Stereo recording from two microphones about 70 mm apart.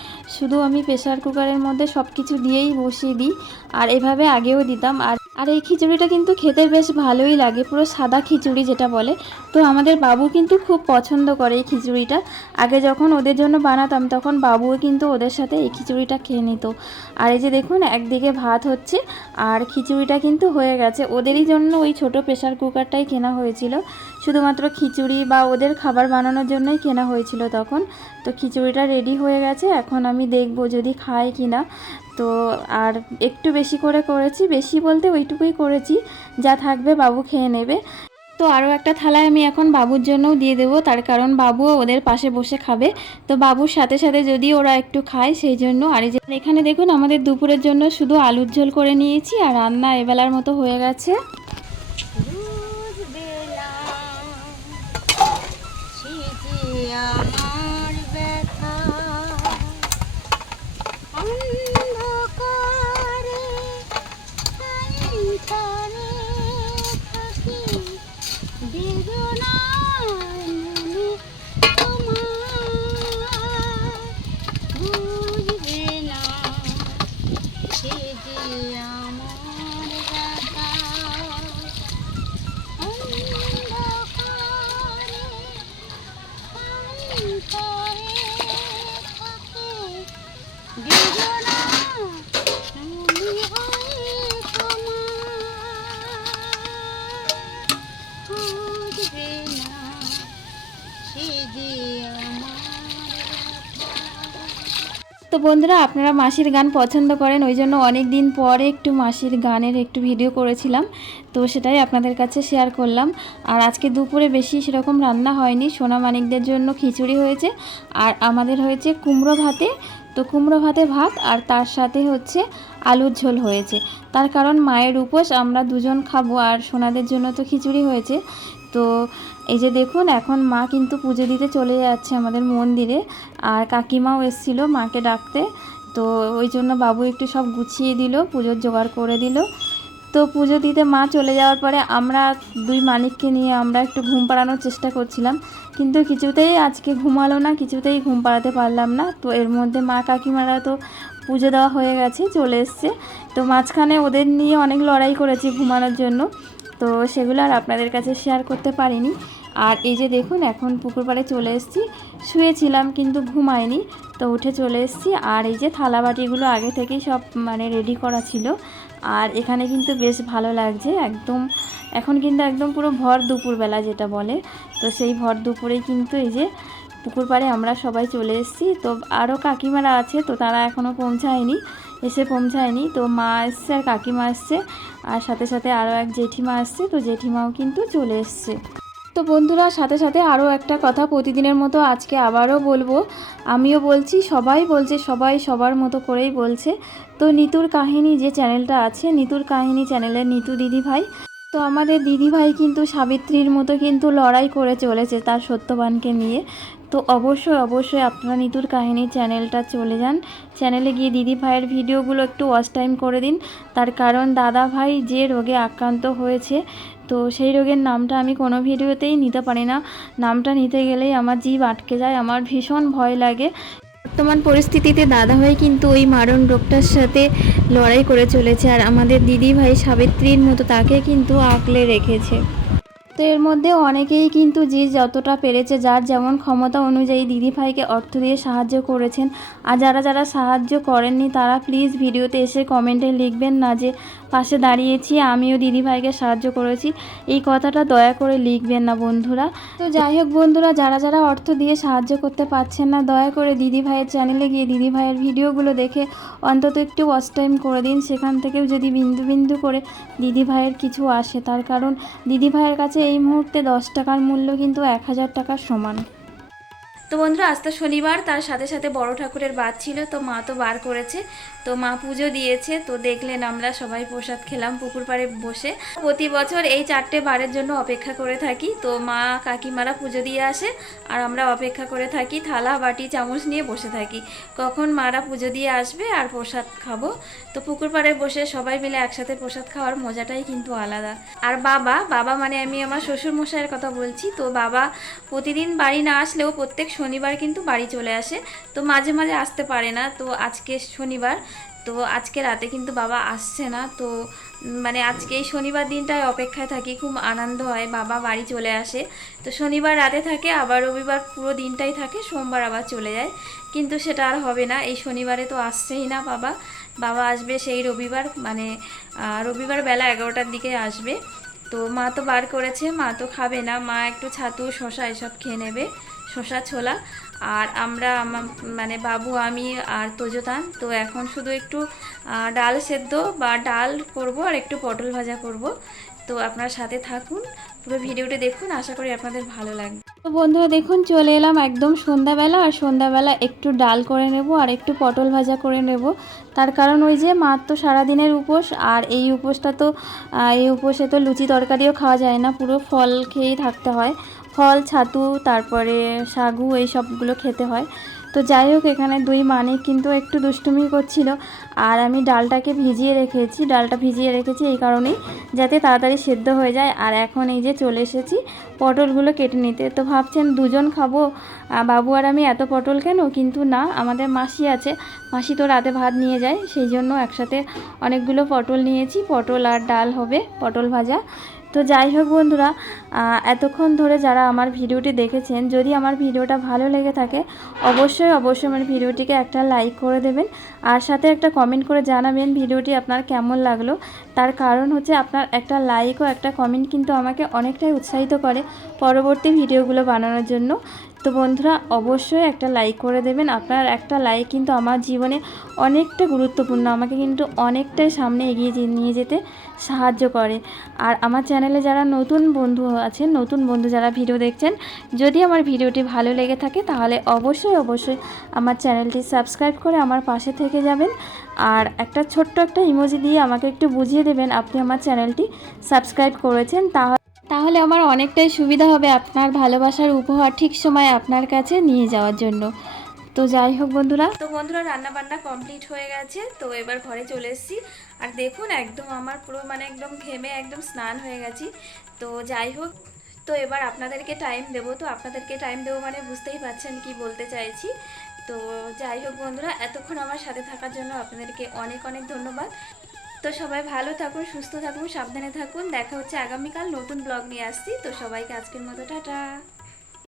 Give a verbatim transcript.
শুধু আমি প্রেসার কুকারের মধ্যে সব কিছু দিয়েই বসিয়ে দিই, আর এভাবে আগেও দিতাম। আর আর এই খিচুড়িটা কিন্তু খেতে বেশ ভালোই লাগে, পুরো সাদা খিচুড়ি যেটা বলে। তো আমাদের বাবু কিন্তু খুব পছন্দ করে এই খিচুড়িটা। আগে যখন ওদের জন্য বানাতাম তখন বাবুও কিন্তু ওদের সাথে এই খিচুড়িটা খেয়ে নিত। আর এই যে দেখুন একদিকে ভাত হচ্ছে আর খিচুড়িটা কিন্তু হয়ে গেছে। ওদেরই জন্য ওই ছোট প্রেসার কুকারটাই কেনা হয়েছিল, শুধুমাত্র খিচুড়ি বা ওদের খাবার বানানোর জন্যই কেনা হয়েছিল তখন। তো খিচুড়িটা রেডি হয়ে গেছে, এখন আমি দেখব যদি খায় কিনা। তো আর একটু বেশি করে করেছি, বেশি বলতে ওইটুকুই করেছি, যা থাকবে বাবু খেয়ে নেবে। তো আরও একটা থালায় আমি এখন বাবুর জন্যও দিয়ে দেবো, তার কারণ বাবুও ওদের পাশে বসে খাবে। তো বাবুর সাথে সাথে যদি ওরা একটু খায় সেই জন্য। আর এই যে এখানে দেখুন আমাদের দুপুরের জন্য শুধু আলুর ঝোল করে নিয়েছি, আর রান্না এবেলার মতো হয়ে গেছে। তো বন্ধুরা, আপনারা মাসির গান পছন্দ করেন, ওই জন্য অনেক দিন পরে একটু মাসির গানের একটু ভিডিও করেছিলাম, তো সেটাই আপনাদের কাছে শেয়ার করলাম। আর আজকে দুপুরে বেশি সেরকম রান্না হয়নি, সোনা মানিকদের জন্য খিচুড়ি হয়েছে আর আমাদের হয়েছে কুমড়ো ভাতে। তো কুমড়ো ভাতে ভাত আর তার সাথে হচ্ছে আলুর ঝোল হয়েছে, তার কারণ মায়ের উপোস, আমরা দুজন খাবো আর সোনাদের জন্য তো খিচুড়ি হয়েছে। তো এই যে দেখুন এখন মা কিন্তু পুজো দিতে চলে যাচ্ছে আমাদের মন্দিরে, আর কাকিমাও এসেছিল মাকে ডাকতে। তো ওই জন্য বাবু একটু সব গুছিয়ে দিল, পুজোর জোগাড় করে দিল। তো পুজো দিতে মা চলে যাওয়ার পরে আমরা দুই মানিককে নিয়ে আমরা একটু ঘুম পাড়ানোর চেষ্টা করছিলাম, কিন্তু কিছুতেই আজকে ঘুমালো না, কিছুতেই ঘুম পাড়াতে পারলাম না। তো এর মধ্যে মা কাকিমারা তো পুজো দেওয়া হয়ে গেছে, চলে এসছে। তো মাঝখানে ওদের নিয়ে অনেক লড়াই করেছি ঘুমানোর জন্য, তো সেগুলো আর আপনাদের কাছে শেয়ার করতে পারিনি। আর এই যে দেখুন এখন পুকুর পাড়ে চলে এসেছি, শুয়েছিলাম কিন্তু ঘুমায়নি, তো উঠে চলে এসেছি। আর এই যে থালা বাটিগুলো আগে থেকেই সব মানে রেডি করা ছিল, আর এখানে কিন্তু বেশ ভালো লাগছে একদম। এখন কিন্তু একদম পুরো ভর দুপুরবেলা যেটা বলে, তো সেই ভর দুপুরেই কিন্তু এই যে পুকুর পাড়ে আমরা সবাই চলে এসেছি। তো আরও কাকিমারা আছে, তো তারা এখনও পৌঁছায়নি, এসে পৌঁছায়নি। তো মা এসছে আর কাকিমা এসছে, আর সাথে সাথে আরও এক জেঠিমা আসছে, তো জেঠিমাও কিন্তু চলে এসছে। তো বন্ধুরা, সাথে সাথে আরও একটা কথা প্রতিদিনের মতো আজকে আবারও বলবো, আমিও বলছি, সবাই বলছে, সবাই সবার মতো করেই বলছে। তো নিতুর কাহিনী যে চ্যানেলটা আছে, নিতুর কাহিনী চ্যানেলের নিতু দিদি ভাই, তো আমাদের দিদি ভাই কিন্তু সাবিত্রীর মতো কিন্তু লড়াই করে চলেছে তার সত্যবানকে নিয়ে। তো অবশ্যই অবশ্যই আপনারা নিতুর কাহিনী চ্যানেলটা চলে যান, চ্যানেলে গিয়ে দিদি ভাইয়ের ভিডিওগুলো একটু ওয়াচ টাইম করে দিন, তার কারণ দাদা ভাই যে রোগে আক্রান্ত হয়েছে, তো সেই রোগের নামটা আমি কোনো ভিডিওতেই নিতে পারি না, নামটা নিতে গেলেই আমার জিভ আটকে যায়, আমার ভীষণ ভয় লাগে। বর্তমান পরিস্থিতিতে দাদাভাই কিন্তু ওই মারণ রোগটার সাথে লড়াই করে চলেছে, আর আমাদের দিদি ভাই সাবিত্রীর মতো তাকে কিন্তু আঁকলে রেখেছে। তো এর মধ্যে অনেকেই কিন্তু যে যতটা পেরেছে যার যেমন ক্ষমতা অনুযায়ী দিদিভাইকে অর্থ দিয়ে সাহায্য করেছেন। আর যারা যারা সাহায্য করেননি তারা প্লিজ ভিডিওতে এসে কমেন্টে লিখবেন না যে পাশে দাঁড়িয়েছি, আমিও দিদিভাইকে সাহায্য করেছি, এই কথাটা দয়া করে লিখবেন না বন্ধুরা। তো যাই হোক বন্ধুরা, যারা যারা অর্থ দিয়ে সাহায্য করতে পারছেন না দয়া করে দিদিভাইয়ের চ্যানেলে গিয়ে দিদিভাইয়ের ভিডিওগুলো দেখে অন্তত একটু ওয়াচ টাইম করে দিন। সেখান থেকেও যদি বিন্দু বিন্দু করে দিদিভাইয়ের কিছু আসে, তার কারণ দিদিভাইয়ের কাছে এই মুহূর্তে দশ টাকার মূল্য কিন্তু এক হাজার টাকার সমান। তো বন্ধুরা, আজ তো শনিবার, তার সাথে সাথে বড় ঠাকুরের বাদ ছিল, তো মা তো বার করেছে, তো মা পুজো দিয়েছে। তো দেখলেন আমরা সবাই প্রসাদ খেলাম পুকুর পাড়ে বসে। প্রতি বছর এই চারটে বারের জন্য অপেক্ষা করে থাকি। তো মা কাকিমারা পুজো দিয়ে আসে আর আমরা অপেক্ষা করে থাকি, থালা বাটি চামচ নিয়ে বসে থাকি কখন মারা পুজো দিয়ে আসবে আর প্রসাদ খাবো। তো পুকুর পাড়ে বসে সবাই মিলে একসাথে প্রসাদ খাওয়ার মজাটাই কিন্তু আলাদা। আর বাবা বাবা মানে আমি আমার শ্বশুর মশাইয়ের কথা বলছি। তো বাবা প্রতিদিন বাড়ি না আসলেও প্রত্যেক শনিবার কিন্তু বাড়ি চলে আসে, তো মাঝে মাঝে আসতে পারে না। তো আজকে শনিবার, তো আজকে রাতে কিন্তু বাবা আসছে না। তো মানে আজকে এই শনিবার দিনটায় অপেক্ষায় থাকি, খুব আনন্দ হয় বাবা বাড়ি চলে আসে। তো শনিবার রাতে থাকে, আবার রবিবার পুরো দিনটাই থাকে, সোমবার আবার চলে যায়। কিন্তু সেটা আর হবে না, এই শনিবারে তো আসছেই না বাবা। বাবা আসবে সেই রবিবার, মানে রবিবার বেলা এগারোটার দিকে আসবে। তো মা তো বার করেছে, মা তো খাবে না, মা একটু ছাতু শশা এসব খেয়ে নেবে, শশা ছোলা। আর আমরা মানে বাবু আমি আর তোজতান তো এখন শুধু একটু ডাল সেদ্ধ বা ডাল করব আর একটু পটল ভাজা করব। তো আপনার সাথে থাকুন, পুরো ভিডিওটি দেখুন, আশা করি আপনাদের ভালো লাগবে। তো বন্ধুরা দেখুন, চলে এলাম একদম সন্ধ্যাবেলা, আর সন্ধ্যাবেলা একটু ডাল করে নেব আর একটু পটল ভাজা করে নেব। তার কারণ ওই যে মার তো সারাদিনের উপোস, আর এই উপোসটা তো এই উপোসে তো লুচি তরকারিও খাওয়া যায় না, পুরো ফল খেয়েই থাকতে হয়, ফল ছাতু তারপরে সাগু এই সবগুলো খেতে হয়। তো যাই হোক, এখানে দুই মানিক কিন্তু একটু দুষ্টুমি করছিল, আর আমি ডালটাকে ভিজিয়ে রেখেছি, ডালটা ভিজিয়ে রেখেছি এই কারণেই যাতে তাড়াতাড়ি সেদ্ধ হয়ে যায়। আর এখন এই যে চলে এসেছি পটলগুলো কেটে নিতে। তো ভাবছেন দুজন খাবো বাবু আর আমি, এত পটল কেন? কিন্তু না, আমাদের মাসি আছে, মাসি তো রাতে ভাত নিয়ে যায়, সেই জন্য একসাথে অনেকগুলো পটল নিয়েছি, পটল আর ডাল হবে, পটল ভাজা। তো যাই হোক বন্ধুরা, এতক্ষণ ধরে যারা আমার ভিডিওটি দেখেছেন, যদি আমার ভিডিওটা ভালো লেগে থাকে অবশ্যই অবশ্যই আমার ভিডিওটিকে একটা লাইক করে দেবেন, আর সাথে একটা কমেন্ট করে জানাবেন ভিডিওটি আপনার কেমন লাগলো। তার কারণ হচ্ছে আপনার একটা লাইক ও একটা কমেন্ট কিন্তু আমাকে অনেকটাই উৎসাহিত করে পরবর্তী ভিডিওগুলো বানানোর জন্য। তো বন্ধুরা অবশ্যই একটা লাইক করে দেবেন, আপনার একটা লাইক কিন্তু আমার জীবনে অনেকটা গুরুত্বপূর্ণ, আমাকে কিন্তু অনেকটাই সামনে এগিয়ে নিয়ে যেতে সাহায্য করে। আর আমার চ্যানেলে যারা নতুন বন্ধু আছেন, নতুন বন্ধু যারা ভিডিও দেখছেন, যদি আমার ভিডিওটি ভালো লেগে থাকে তাহলে অবশ্যই অবশ্যই আমার চ্যানেলটি সাবস্ক্রাইব করে আমার পাশে থেকে যাবেন, আর একটা ছোট্ট একটা ইমোজি দিয়ে আমাকে একটু বুঝিয়ে দেবেন আপনি আমার চ্যানেলটি সাবস্ক্রাইব করেছেন। তাহলে তাহলে আমার অনেকটাই সুবিধা হবে আপনার ভালোবাসার উপহার ঠিক সময় আপনার কাছে নিয়ে যাওয়ার জন্য। তো যাই হোক বন্ধুরা, তো বন্ধুরা রান্না বান্না কমপ্লিট হয়ে গেছে, তো এবার ঘরে চলে এসেছি। আর দেখুন একদম আমার পুরো মানে একদম ঘেমে একদম স্নান হয়ে গেছি। তো যাই হোক, তো এবার আপনাদেরকে টাইম দেবো, তো আপনাদেরকে টাইম দেবো মানে বুঝতেই পারছেন কি বলতে চাইছি। তো যাই হোক বন্ধুরা, এতক্ষণ আমার সাথে থাকার জন্য আপনাদেরকে অনেক অনেক ধন্যবাদ। তো সবাই ভালো থাকুন, সুস্থ থাকুন, সাবধানে থাকুন, দেখা হচ্ছে আগামীকাল নতুন ব্লগ নিয়ে আসছি। তো সবাইকে আজকের মতো টাটা।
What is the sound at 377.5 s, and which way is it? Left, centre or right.
A woman's voice, centre.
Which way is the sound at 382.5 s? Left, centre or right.
Right.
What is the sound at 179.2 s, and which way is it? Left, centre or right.
Speech, right.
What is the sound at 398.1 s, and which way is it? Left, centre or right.
A woman's voice, right.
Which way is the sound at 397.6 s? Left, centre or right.
Right.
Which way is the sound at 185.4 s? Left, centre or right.
Right.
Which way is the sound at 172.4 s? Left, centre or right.
Right.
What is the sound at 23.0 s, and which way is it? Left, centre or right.
A woman's voice, right.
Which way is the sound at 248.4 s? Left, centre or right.
Right.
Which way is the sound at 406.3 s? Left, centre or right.
Centre.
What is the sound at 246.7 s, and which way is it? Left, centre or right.
Speech, centre.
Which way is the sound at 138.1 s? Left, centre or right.
Right.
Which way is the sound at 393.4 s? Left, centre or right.
Right.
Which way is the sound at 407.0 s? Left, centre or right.
Right.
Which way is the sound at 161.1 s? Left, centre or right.
Right.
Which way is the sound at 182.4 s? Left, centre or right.
Right.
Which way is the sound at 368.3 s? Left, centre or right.
Right.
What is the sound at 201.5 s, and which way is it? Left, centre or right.
A woman's voice, right.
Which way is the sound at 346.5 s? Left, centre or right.
Right.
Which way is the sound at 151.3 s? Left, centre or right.
Right.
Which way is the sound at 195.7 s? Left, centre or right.
Right.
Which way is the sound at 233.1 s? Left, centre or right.
Right.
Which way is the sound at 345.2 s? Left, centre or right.
Right.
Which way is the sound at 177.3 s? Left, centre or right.
Right.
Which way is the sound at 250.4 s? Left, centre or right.
Right.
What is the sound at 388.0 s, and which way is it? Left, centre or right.
A woman's voice, right.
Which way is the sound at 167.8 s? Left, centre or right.
Right.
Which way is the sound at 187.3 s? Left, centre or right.
Centre.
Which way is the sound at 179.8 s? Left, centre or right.
Right.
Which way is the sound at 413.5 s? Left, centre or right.
Centre.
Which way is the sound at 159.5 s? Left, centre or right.
Right.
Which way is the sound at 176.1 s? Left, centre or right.
Right.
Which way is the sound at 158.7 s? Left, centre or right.
Right.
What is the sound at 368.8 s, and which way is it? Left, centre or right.
A woman's voice, right.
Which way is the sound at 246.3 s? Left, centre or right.
Centre.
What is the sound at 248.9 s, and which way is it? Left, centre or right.
A woman's voice, centre.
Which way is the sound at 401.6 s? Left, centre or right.
Right.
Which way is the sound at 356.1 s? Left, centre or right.
Right.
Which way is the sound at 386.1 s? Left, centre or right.
Right.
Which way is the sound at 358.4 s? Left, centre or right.
Right.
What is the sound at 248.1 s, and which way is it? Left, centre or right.
A woman's voice, centre.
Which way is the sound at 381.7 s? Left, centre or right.
Right.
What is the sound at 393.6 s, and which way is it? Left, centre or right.
A woman's voice, right.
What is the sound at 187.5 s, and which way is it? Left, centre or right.
A woman's voice, right.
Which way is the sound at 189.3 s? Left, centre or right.
Right.